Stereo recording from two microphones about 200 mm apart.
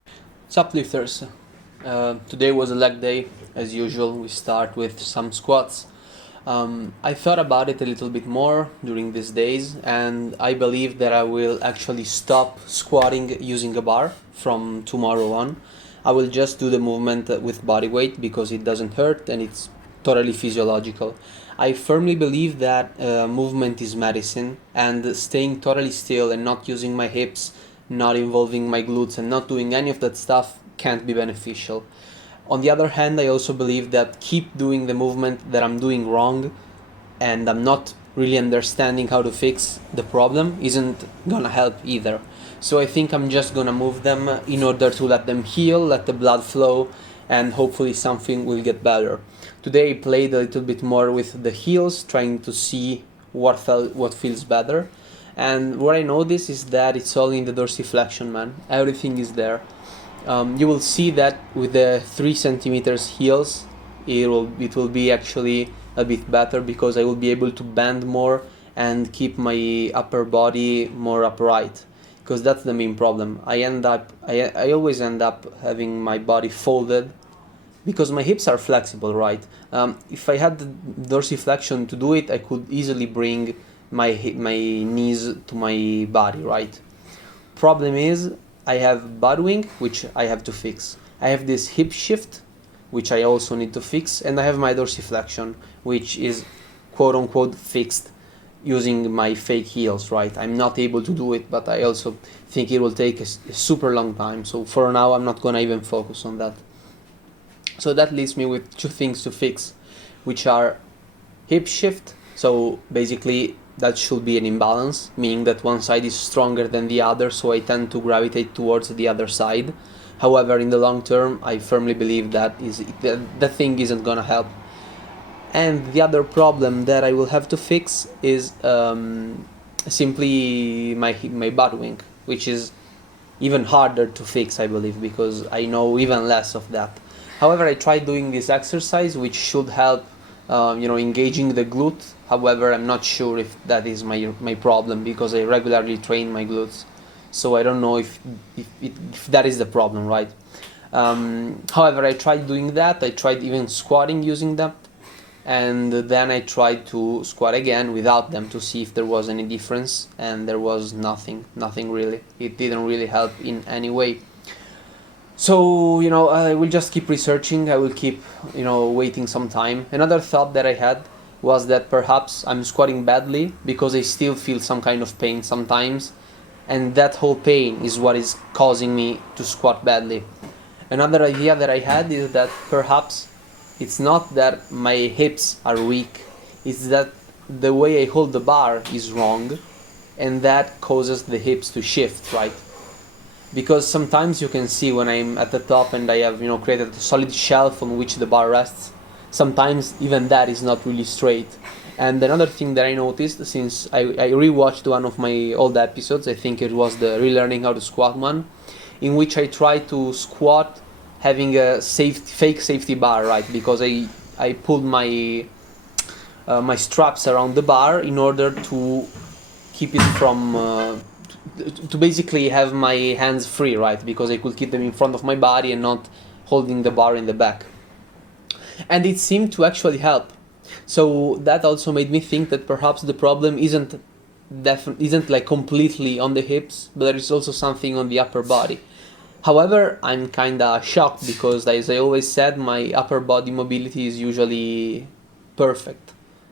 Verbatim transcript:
Suplifters. Uh, today was a leg day. As usual, we start with some squats. Um, I thought about it a little bit more during these days, and I believe that I will actually stop squatting using a bar from tomorrow on. I will just do the movement with body weight because it doesn't hurt and it's totally physiological. I firmly believe that uh, movement is medicine, and staying totally still and not using my hips, not involving my glutes and not doing any of that stuff can't be beneficial. On the other hand, I also believe that keep doing the movement that I'm doing wrong and I'm not really understanding how to fix the problem isn't gonna help either. So I think I'm just gonna move them in order to let them heal, let the blood flow, and hopefully something will get better. Today I played a little bit more with the heels, trying to see what felt, what feels better. And what I notice is that it's all in the dorsiflexion, man. Everything is there. Um, you will see that with the three centimeters heels, it will it will be actually a bit better because I will be able to bend more and keep my upper body more upright. Because that's the main problem. I end up I I always end up having my body folded because my hips are flexible, right? Um, if I had the dorsiflexion to do it, I could easily bring my my knees to my body, right? Problem is, I have butt wing, which I have to fix. I have this hip shift, which I also need to fix, and I have my dorsiflexion, which is quote unquote fixed using my fake heels, right? I'm not able to do it, but I also think it will take a, a super long time. So for now, I'm not gonna even focus on that. So that leaves me with two things to fix, which are hip shift. So basically, that should be an imbalance, meaning that one side is stronger than the other, so I tend to gravitate towards the other side. However, in the long term, I firmly believe that is that the thing isn't gonna help. And the other problem that I will have to fix is um, simply my my butt wing, which is even harder to fix, I believe, because I know even less of that. However, I tried doing this exercise, which should help, uh, you know, engaging the glute. However, I'm not sure if that is my my problem because I regularly train my glutes, so I don't know if if, if that is the problem, right? Um, however, I tried doing that. I tried even squatting using them, and then I tried to squat again without them to see if there was any difference, and there was nothing, nothing really. It didn't really help in any way. So, you know, I will just keep researching. I will keep, you know, waiting some time. Another thought that I had was that perhaps I'm squatting badly because I still feel some kind of pain sometimes, and that whole pain is what is causing me to squat badly. Another idea that I had is that perhaps it's not that my hips are weak, it's that the way I hold the bar is wrong, and that causes the hips to shift, right? Because sometimes you can see when I'm at the top and I have, you know, created a solid shelf on which the bar rests, sometimes even that is not really straight. And another thing that I noticed, since I, I rewatched one of my old episodes, I think it was the Relearning How to Squat one, in which I tried to squat having a safe, fake safety bar, right? Because I I pulled my uh, my straps around the bar in order to keep it from uh, to, to basically have my hands free, right? Because I could keep them in front of my body and not holding the bar in the back. And it seemed to actually help. So that also made me think that perhaps the problem isn't def- isn't like completely on the hips, but there is also something on the upper body. However, I'm kinda shocked because, as I always said, my upper body mobility is usually perfect.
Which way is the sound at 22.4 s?
30° right (ahead or behind).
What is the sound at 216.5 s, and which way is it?
Speech, 25° right (ahead or behind).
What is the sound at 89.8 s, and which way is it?
Speech, 25° right (ahead or behind).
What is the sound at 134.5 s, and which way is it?
Speech, 25° right (ahead or behind).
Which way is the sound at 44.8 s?
25° right (ahead or behind).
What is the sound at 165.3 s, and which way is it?
Speech, 25° right (ahead or behind).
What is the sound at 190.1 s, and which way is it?
Speech, 25° right (ahead or behind).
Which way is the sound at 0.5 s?
25° right (ahead or behind).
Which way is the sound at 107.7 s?
20° right (ahead or behind).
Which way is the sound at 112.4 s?
25° right (ahead or behind).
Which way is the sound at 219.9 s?
25° right (ahead or behind).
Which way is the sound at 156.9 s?
25° right (ahead or behind).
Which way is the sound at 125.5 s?
25° right (ahead or behind).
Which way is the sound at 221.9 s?
20° right (ahead or behind).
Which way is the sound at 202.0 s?
25° right (ahead or behind).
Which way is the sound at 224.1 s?
30° right (ahead or behind).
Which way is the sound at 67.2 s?
25° right (ahead or behind).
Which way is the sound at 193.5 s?
25° right (ahead or behind).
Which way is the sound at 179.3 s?
25° right (ahead or behind).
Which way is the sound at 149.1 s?
25° right (ahead or behind).